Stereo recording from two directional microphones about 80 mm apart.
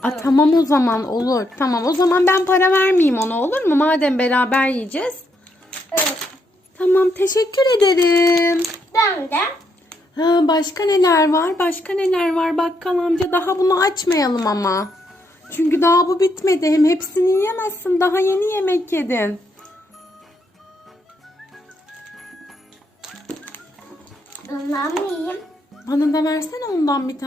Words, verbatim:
Aa, tamam o zaman olur. Tamam o zaman ben para vermeyeyim ona, olur mu? Madem beraber yiyeceğiz. Evet. Tamam teşekkür ederim. Ben de. Ha, başka neler var? Başka neler var bakkal amca? Daha bunu açmayalım ama. Çünkü daha bu bitmedi. Hem hepsini yiyemezsin. Daha yeni yemek yedin. Ondan mı yiyeyim? Bana da versene ondan bir tane.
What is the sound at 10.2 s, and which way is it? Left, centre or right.
Speech, left.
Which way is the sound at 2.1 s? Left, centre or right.
Left.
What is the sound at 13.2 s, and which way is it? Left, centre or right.
A woman's voice, left.